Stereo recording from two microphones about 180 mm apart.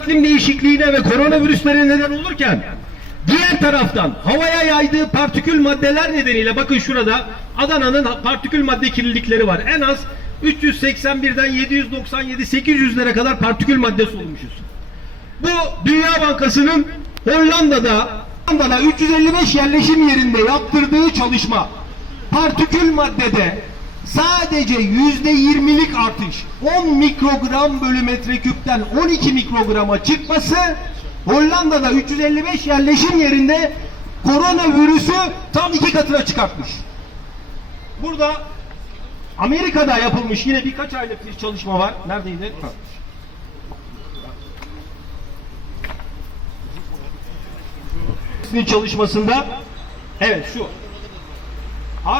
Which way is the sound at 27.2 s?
20° left (ahead or behind).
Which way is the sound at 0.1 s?
10° left (ahead or behind).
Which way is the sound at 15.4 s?
10° left (ahead or behind).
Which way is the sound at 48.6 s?
5° left (ahead or behind).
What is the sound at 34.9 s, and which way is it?
A man's voice, 25° left (ahead or behind).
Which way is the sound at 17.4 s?
10° left (ahead or behind).